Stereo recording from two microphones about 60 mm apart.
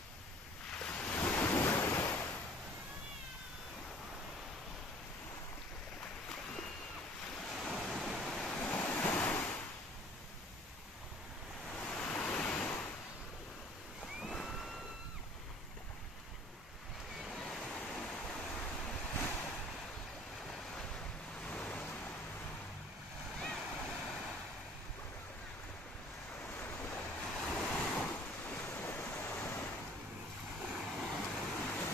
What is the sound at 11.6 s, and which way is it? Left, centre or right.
Waves, centre.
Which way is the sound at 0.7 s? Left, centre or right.
Centre.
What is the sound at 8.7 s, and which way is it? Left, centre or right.
Waves, left.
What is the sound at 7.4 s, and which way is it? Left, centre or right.
Waves, centre.